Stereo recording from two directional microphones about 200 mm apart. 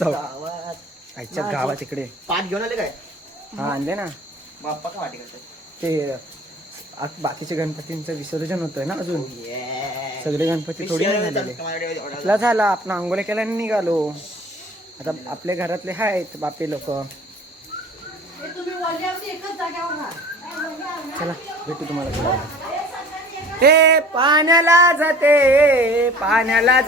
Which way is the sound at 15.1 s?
10° right (ahead or behind).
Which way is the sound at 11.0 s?
35° left (ahead or behind).